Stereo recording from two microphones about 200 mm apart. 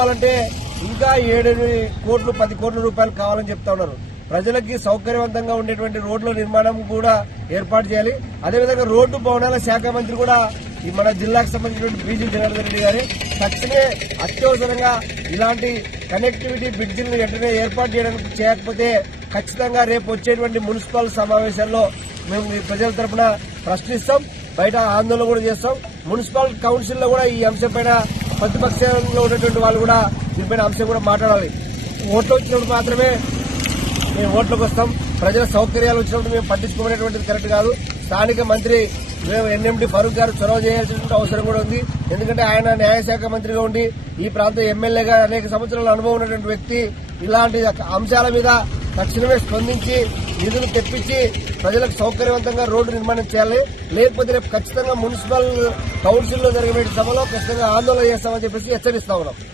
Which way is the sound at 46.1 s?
25° right (ahead or behind).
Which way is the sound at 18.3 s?
30° right (ahead or behind).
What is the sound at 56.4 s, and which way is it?
Speech, 30° right (ahead or behind).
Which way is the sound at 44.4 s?
25° right (ahead or behind).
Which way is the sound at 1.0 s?
30° right (ahead or behind).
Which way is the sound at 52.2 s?
25° right (ahead or behind).